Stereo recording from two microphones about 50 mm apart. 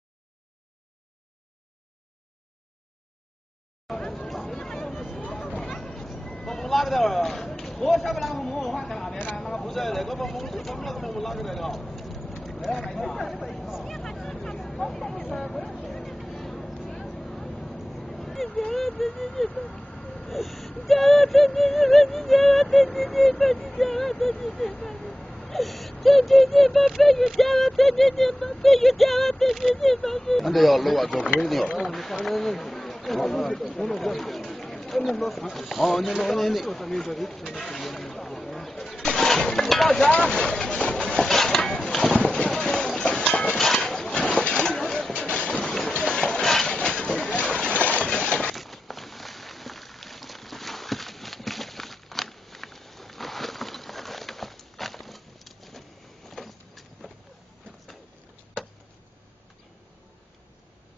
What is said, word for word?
我拉个的，我下不拉个门，我换在哪边呢？那个不是那个门，我是我们那个门，我拉个来了。来来来。那得要楼啊，做规定要。哦，你老奶奶。大家。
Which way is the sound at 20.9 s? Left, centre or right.
Centre.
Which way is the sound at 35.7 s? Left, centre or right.
Centre.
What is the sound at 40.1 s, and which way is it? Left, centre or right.
Speech, centre.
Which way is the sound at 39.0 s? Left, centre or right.
Centre.